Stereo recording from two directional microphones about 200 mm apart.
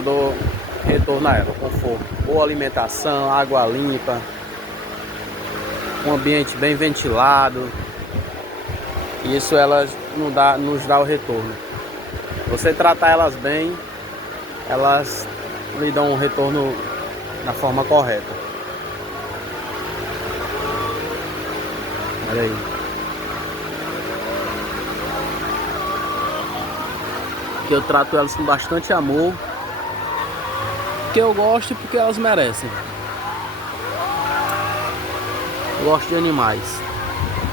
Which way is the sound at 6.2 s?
10° right (ahead or behind).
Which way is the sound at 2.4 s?
15° right (ahead or behind).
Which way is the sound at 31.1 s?
25° right (ahead or behind).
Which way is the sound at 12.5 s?
10° right (ahead or behind).